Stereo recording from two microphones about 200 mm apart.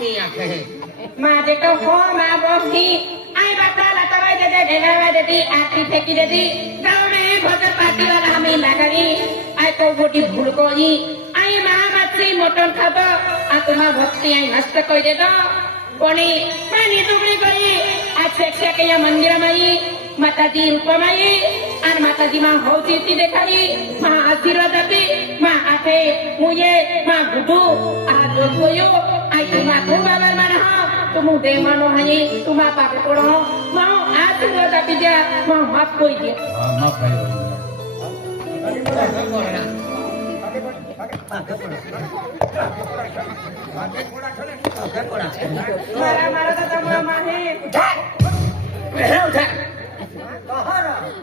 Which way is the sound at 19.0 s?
40° right (ahead or behind).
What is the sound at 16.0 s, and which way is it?
Child singing, 40° right (ahead or behind).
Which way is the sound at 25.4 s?
45° right (ahead or behind).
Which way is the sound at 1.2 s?
40° right (ahead or behind).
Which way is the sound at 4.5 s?
40° right (ahead or behind).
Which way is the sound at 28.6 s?
40° right (ahead or behind).